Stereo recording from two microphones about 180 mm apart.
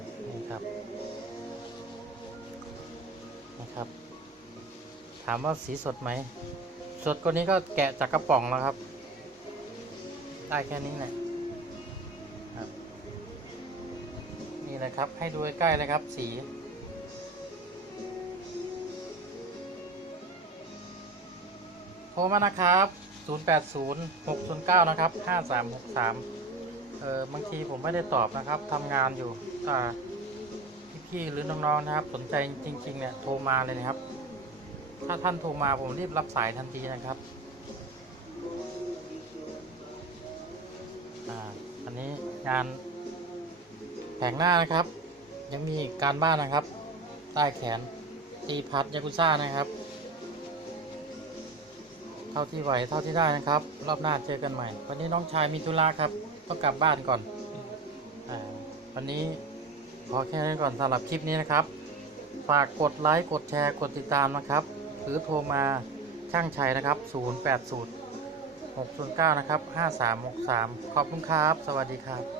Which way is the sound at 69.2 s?
20° right (ahead or behind).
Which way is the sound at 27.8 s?
15° right (ahead or behind).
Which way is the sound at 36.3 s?
15° right (ahead or behind).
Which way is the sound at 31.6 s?
15° right (ahead or behind).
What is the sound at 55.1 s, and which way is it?
A man's voice, 35° right (ahead or behind).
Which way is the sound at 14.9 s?
20° right (ahead or behind).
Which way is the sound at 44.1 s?
20° right (ahead or behind).